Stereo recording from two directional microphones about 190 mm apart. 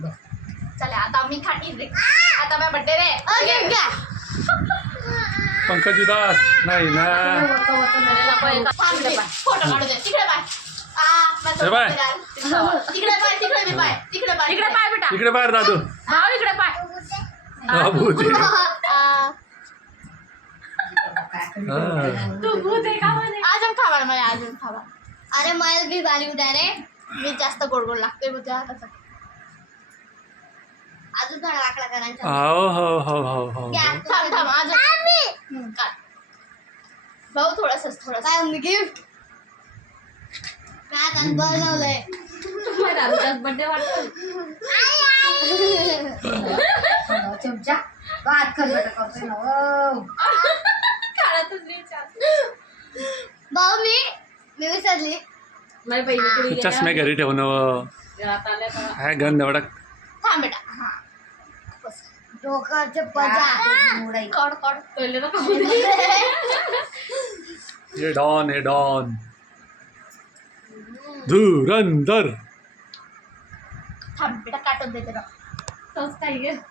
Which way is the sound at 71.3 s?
Centre (ahead or behind).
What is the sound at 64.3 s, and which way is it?
A woman's voice, 30° left (ahead or behind).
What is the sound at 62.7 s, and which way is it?
A child's voice, 10° left (ahead or behind).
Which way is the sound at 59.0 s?
Centre (ahead or behind).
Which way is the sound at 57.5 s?
5° left (ahead or behind).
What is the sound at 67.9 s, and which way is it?
Speech, 5° right (ahead or behind).